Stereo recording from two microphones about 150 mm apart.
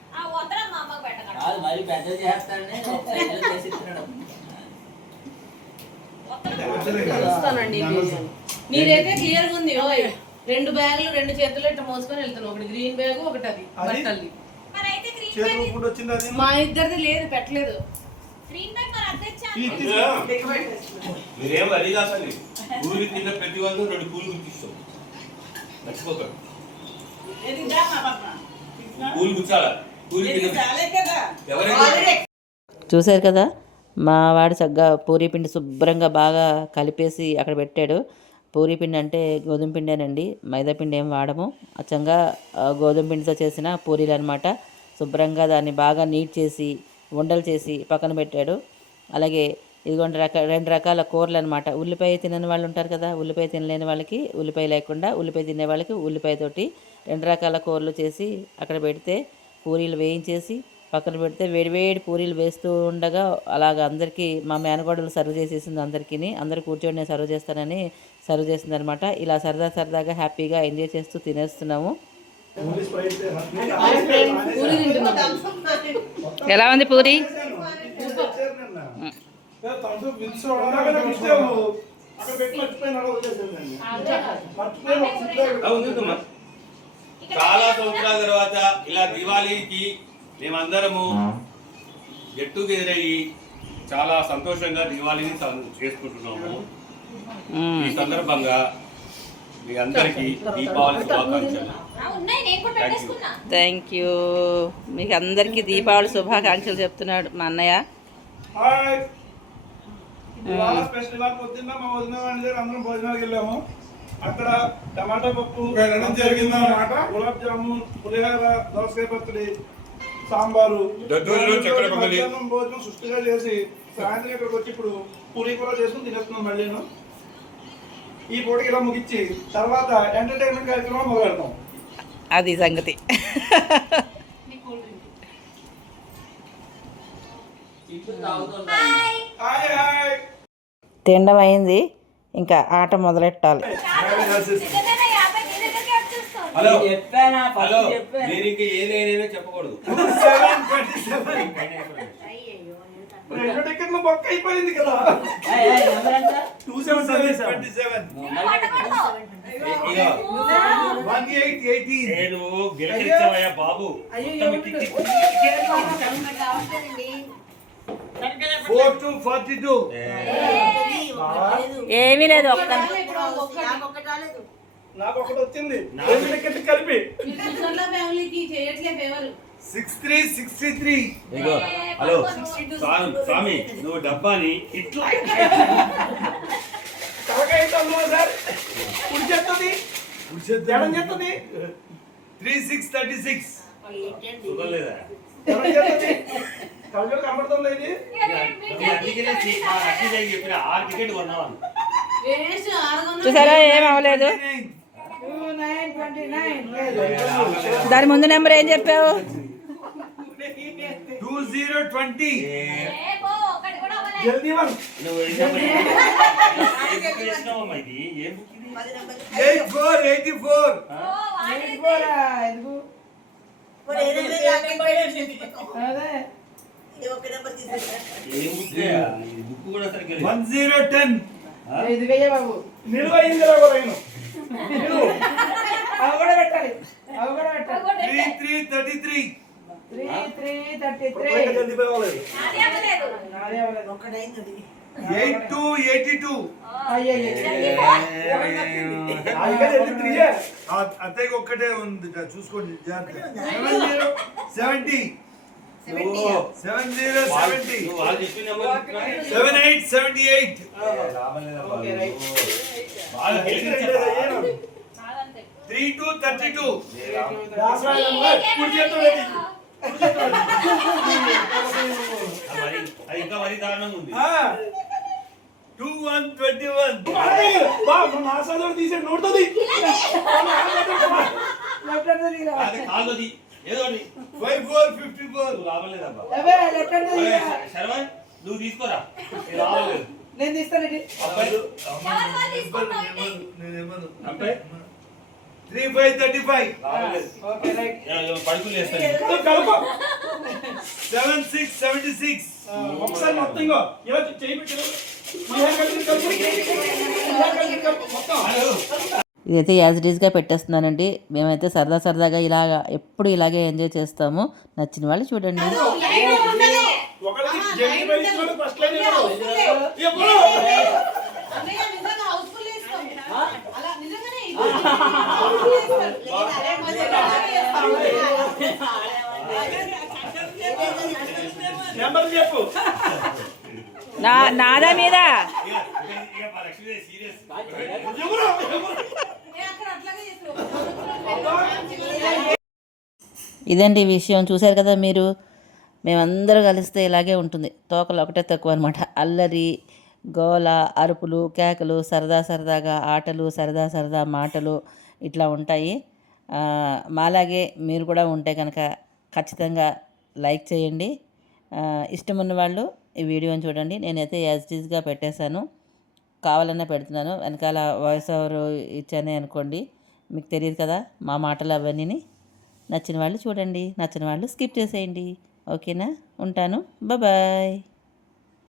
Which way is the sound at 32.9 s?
40° left (ahead or behind).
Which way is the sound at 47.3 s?
45° left (ahead or behind).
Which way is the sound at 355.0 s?
50° left (ahead or behind).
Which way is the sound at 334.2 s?
10° left (ahead or behind).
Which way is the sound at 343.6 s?
40° left (ahead or behind).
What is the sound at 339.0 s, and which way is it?
Laughter, 5° left (ahead or behind).